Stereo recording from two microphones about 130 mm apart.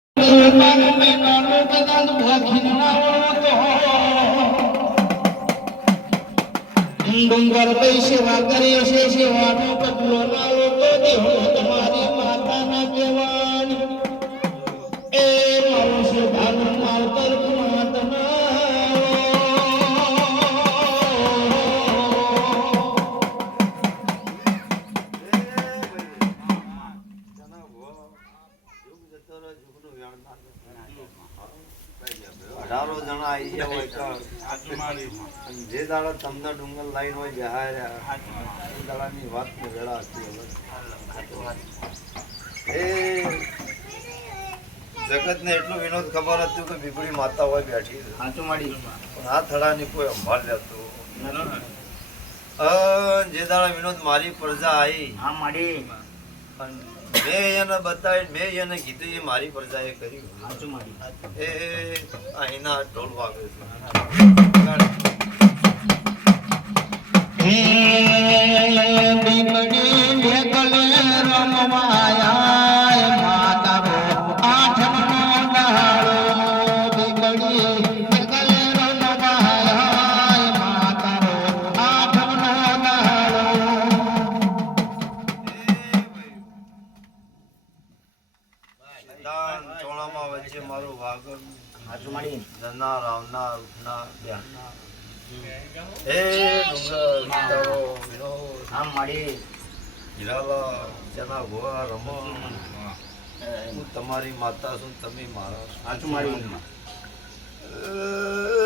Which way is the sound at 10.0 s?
50° left (ahead or behind).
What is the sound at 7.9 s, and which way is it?
A man's voice, 30° left (ahead or behind).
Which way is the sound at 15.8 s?
65° left (ahead or behind).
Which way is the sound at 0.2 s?
90° left.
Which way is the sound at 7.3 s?
45° left (ahead or behind).